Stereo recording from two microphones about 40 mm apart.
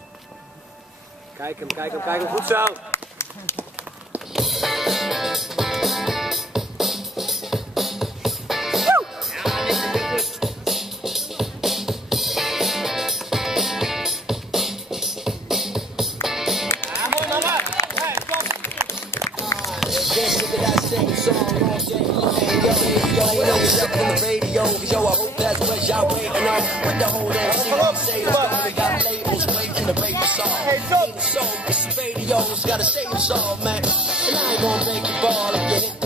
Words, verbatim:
Kijk hem, kijk hem, kijk hem. Goed zo. Radio, yo, I hope that's what y'all waiting on. With the whole damn thing, I'm saying, we got labels waiting to break us all. Ain't the song, it's the radio, it's gotta save us all, man. And I ain't gonna make you ball if you hit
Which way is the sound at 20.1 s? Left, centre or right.
Centre.